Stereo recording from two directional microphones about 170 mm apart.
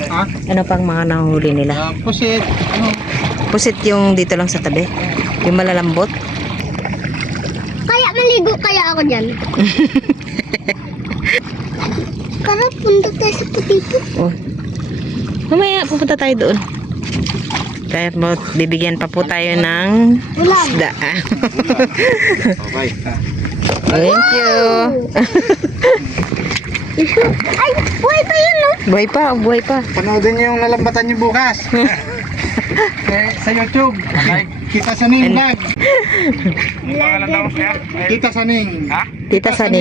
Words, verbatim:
Ha? Ano pang mga nahuli nila? Uh, pusit. Ano? Pusit yung dito lang sa tabi? Yung malalambot? Kaya maligo kaya ako dyan. Tara, punta tayo sa putito. Oh. Mamaya, pupunta tayo doon. Kaya bibigyan pa po tayo ng isda. Okay. Thank you. Ay, buhay pa yun, no? Buhay pa, buhay pa. Panoodin niyo yung lalambatan niyo bukas. eh, sa YouTube. Kita Saning vlog. Kita Saning. Ha? Kita Saning.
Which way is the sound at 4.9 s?
30° right (ahead or behind).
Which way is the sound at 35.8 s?
30° left (ahead or behind).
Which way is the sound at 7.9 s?
25° left (ahead or behind).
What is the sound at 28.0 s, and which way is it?
A child's voice, 25° right (ahead or behind).